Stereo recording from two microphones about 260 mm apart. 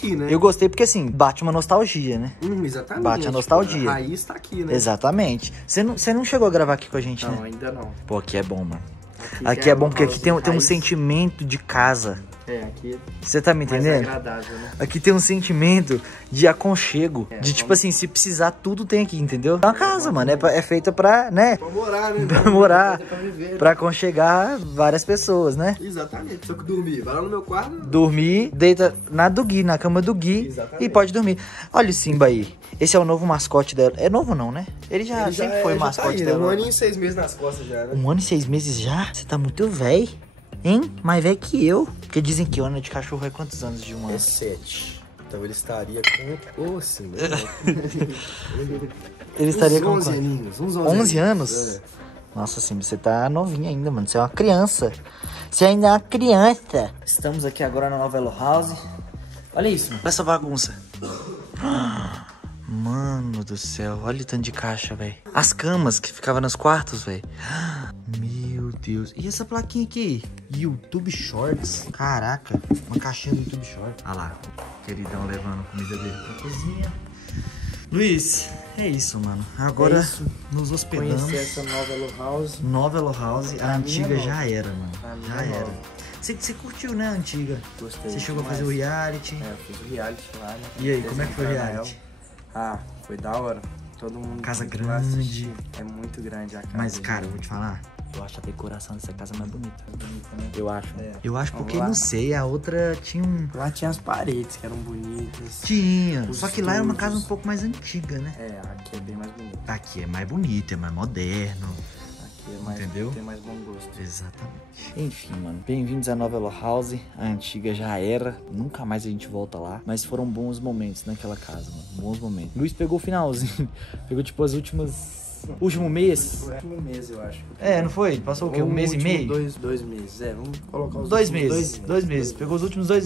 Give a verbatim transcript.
aqui, né? Eu gostei porque, assim, bate uma nostalgia, né? Hum, exatamente. Bate a nostalgia. A raiz tá aqui, né? Exatamente. Você não, você não chegou a gravar aqui com a gente, não, né? Não, ainda não. Pô, aqui é bom, mano. Aqui, aqui é, é bom porque aqui tem, tem um sentimento de casa. É, aqui você tá me entendendo? Mais agradável, né? Aqui tem um sentimento de aconchego. É, de vamos... tipo assim, se precisar, tudo tem aqui, entendeu? É uma casa, é, mano. É, pra, é feita pra, né? Pra morar, né? Pra morar. Pra, viver, pra aconchegar várias pessoas, né? Exatamente. Só que dormir. Vai lá no meu quarto. Dormir, deita na do Gui, na cama do Gui. Exatamente. E pode dormir. Olha o Simba aí. Esse é o novo mascote dela. É novo não, né? Ele já Ele sempre já, foi mascote tá aí, dela. Um ano e seis meses nas costas já, né? Um ano e seis meses já? Você tá muito velho. Hein? Mais velho que eu. Porque dizem que o ano de cachorro é quantos anos de um ano? É sete. Então ele estaria com... Ô, oh, sim, né? Ele estaria uns com... onze aninhos, uns onze, onze anos? É. Nossa, sim, você tá novinho ainda, mano. Você é uma criança. Você ainda é uma criança. Estamos aqui agora na nova Hello House. Olha isso, mano. Olha essa bagunça. Mano do céu. Olha o tanto de caixa, velho. As camas que ficavam nos quartos, velho. Meu Deus. E essa plaquinha aqui? YouTube Shorts. Caraca. Uma caixinha do YouTube Shorts. Olha lá. O queridão levando comida dele pra cozinha. Luiz, é isso, mano. Agora é isso. Nos hospedamos. Conhecer essa nova Hello House. Nova Hello House. A, a antiga já era, mano. A já era. Você, você curtiu, né, a antiga? Gostei. Você chegou demais. a fazer o reality. É, eu fiz o reality lá, né? E aí, como é que foi o reality? Ah, foi da hora. Todo mundo... Casa grande. É muito grande a casa. Mas, cara, eu vou te falar. Eu acho a decoração dessa casa mais bonita. bonita né? Eu acho. É. Eu acho porque, não sei, a outra tinha um... Lá tinha as paredes que eram bonitas. Tinha. Só que lá era uma casa um pouco mais antiga, né? É, aqui é bem mais bonita. Aqui é mais bonito, é mais moderno. Aqui é mais... Entendeu? Tem mais bom gosto. Exatamente. Enfim, mano. Bem-vindos à nova Hello House. A antiga já era. Nunca mais a gente volta lá. Mas foram bons momentos naquela casa, mano. Bons momentos. Luiz pegou o finalzinho. Pegou, tipo, as últimas... Último mês? Último mês, eu acho. É, não foi? Passou o quê? Um mês e meio? Dois, dois meses, é. Vamos colocar os dois meses. Dois meses. Dois meses. Pegou os últimos dois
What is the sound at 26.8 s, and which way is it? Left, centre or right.
Speech, left.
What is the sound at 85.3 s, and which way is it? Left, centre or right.
Speech, centre.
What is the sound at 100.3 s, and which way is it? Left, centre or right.
Speech, centre.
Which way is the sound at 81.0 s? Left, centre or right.
Centre.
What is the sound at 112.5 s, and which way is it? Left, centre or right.
A man's voice, centre.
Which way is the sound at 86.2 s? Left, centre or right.
Centre.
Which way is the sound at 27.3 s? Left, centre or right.
Centre.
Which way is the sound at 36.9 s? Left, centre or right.
Left.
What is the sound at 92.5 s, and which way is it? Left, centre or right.
Speech, centre.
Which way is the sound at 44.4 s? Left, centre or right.
Centre.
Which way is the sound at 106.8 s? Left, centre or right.
Centre.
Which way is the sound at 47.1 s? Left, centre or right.
Centre.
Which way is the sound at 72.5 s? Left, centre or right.
Centre.